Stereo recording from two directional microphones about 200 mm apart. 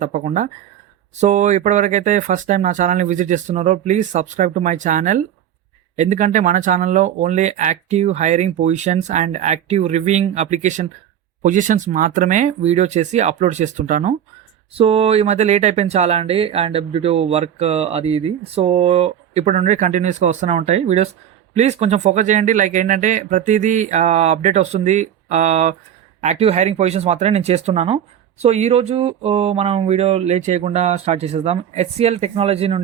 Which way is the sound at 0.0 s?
40° right (ahead or behind).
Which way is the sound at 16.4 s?
30° right (ahead or behind).